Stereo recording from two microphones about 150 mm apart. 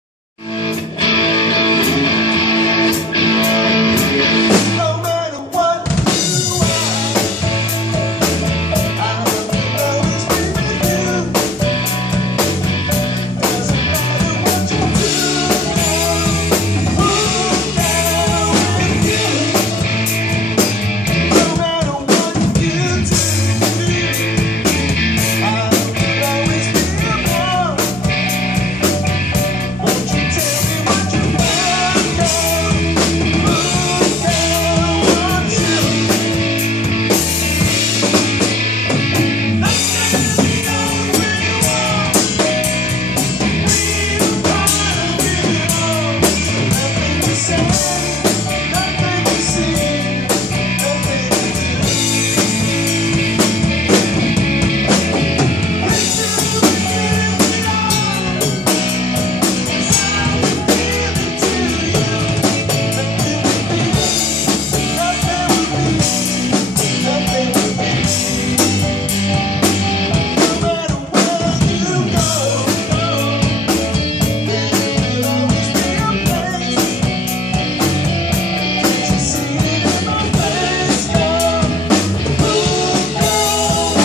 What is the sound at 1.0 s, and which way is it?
Music, 30° left (ahead or behind).